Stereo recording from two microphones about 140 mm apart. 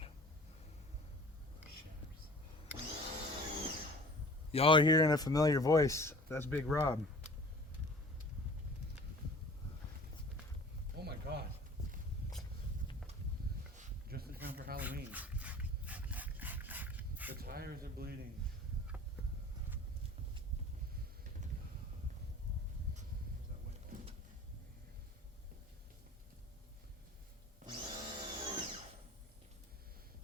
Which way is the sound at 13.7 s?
90° right.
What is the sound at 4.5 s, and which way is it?
Speech, 40° left (ahead or behind).